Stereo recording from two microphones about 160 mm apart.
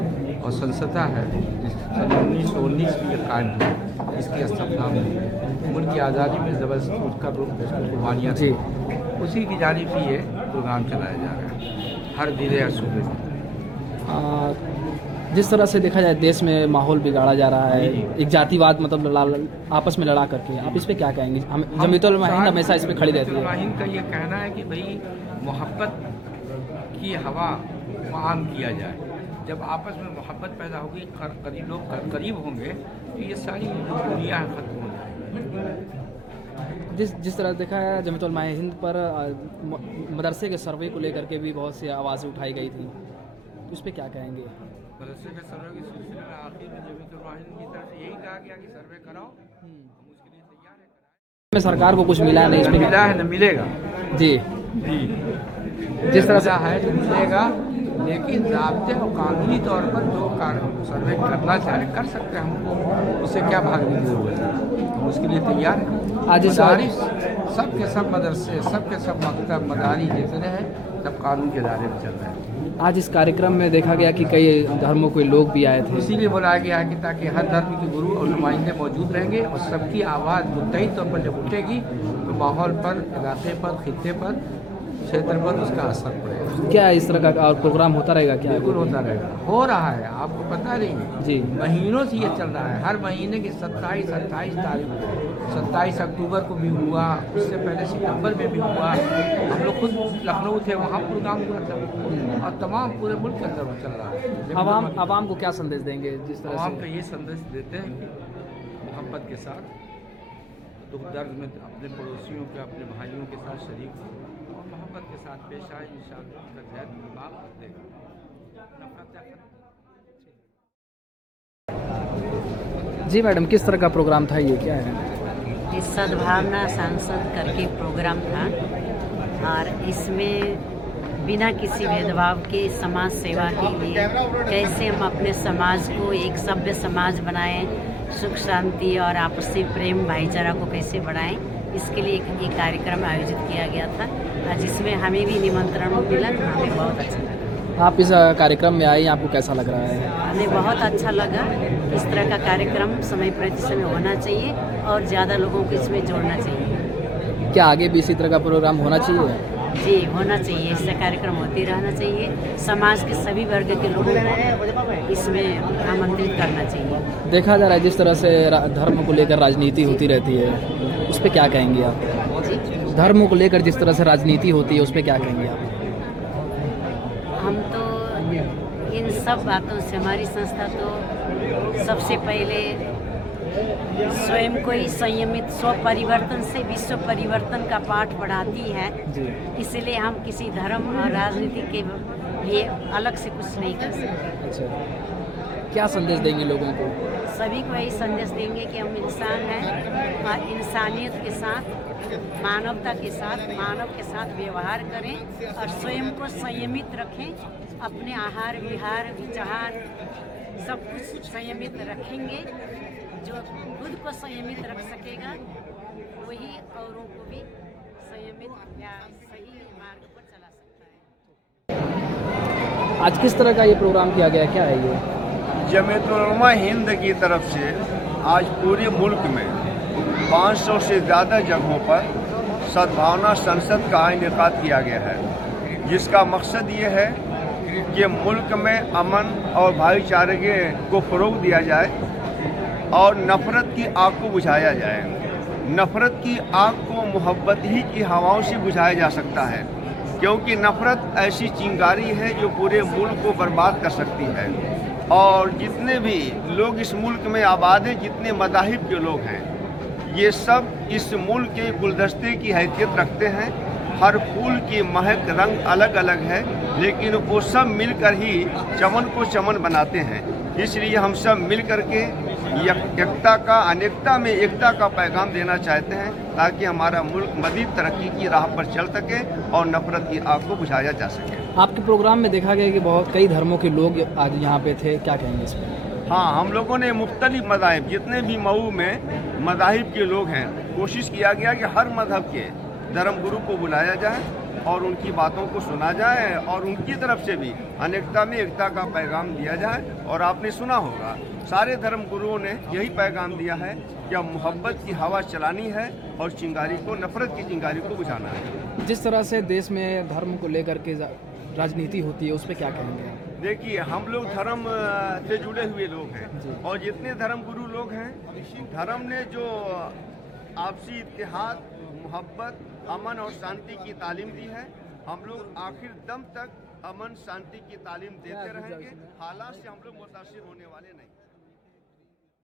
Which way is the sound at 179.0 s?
5° right (ahead or behind).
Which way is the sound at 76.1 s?
5° right (ahead or behind).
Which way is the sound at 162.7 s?
10° right (ahead or behind).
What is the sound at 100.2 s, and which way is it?
A man's voice, 5° right (ahead or behind).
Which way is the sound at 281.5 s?
40° right (ahead or behind).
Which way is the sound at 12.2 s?
5° right (ahead or behind).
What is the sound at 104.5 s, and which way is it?
Speech, 30° left (ahead or behind).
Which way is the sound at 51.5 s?
40° right (ahead or behind).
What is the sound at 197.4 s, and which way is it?
A woman's voice, 15° right (ahead or behind).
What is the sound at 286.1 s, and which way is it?
Speech, 10° right (ahead or behind).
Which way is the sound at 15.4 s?
35° right (ahead or behind).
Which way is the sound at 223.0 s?
10° right (ahead or behind).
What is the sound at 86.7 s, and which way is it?
Speech, 45° left (ahead or behind).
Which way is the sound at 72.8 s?
35° left (ahead or behind).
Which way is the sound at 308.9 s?
50° right (ahead or behind).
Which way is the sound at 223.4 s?
25° right (ahead or behind).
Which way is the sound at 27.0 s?
10° right (ahead or behind).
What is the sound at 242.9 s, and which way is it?
Speech, centre (ahead or behind).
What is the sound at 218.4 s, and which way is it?
Speech, 10° right (ahead or behind).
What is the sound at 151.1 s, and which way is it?
A woman's voice, 10° right (ahead or behind).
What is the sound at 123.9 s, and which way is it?
Speech, 30° left (ahead or behind).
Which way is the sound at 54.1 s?
35° right (ahead or behind).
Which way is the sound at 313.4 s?
10° right (ahead or behind).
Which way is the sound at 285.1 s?
40° right (ahead or behind).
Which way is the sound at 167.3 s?
35° right (ahead or behind).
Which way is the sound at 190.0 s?
10° right (ahead or behind).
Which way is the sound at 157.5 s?
25° right (ahead or behind).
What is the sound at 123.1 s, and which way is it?
Speech, 10° left (ahead or behind).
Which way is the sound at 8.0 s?
Centre (ahead or behind).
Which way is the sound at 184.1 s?
10° right (ahead or behind).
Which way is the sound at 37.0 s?
40° right (ahead or behind).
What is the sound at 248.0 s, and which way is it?
Speech, 5° right (ahead or behind).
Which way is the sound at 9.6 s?
10° right (ahead or behind).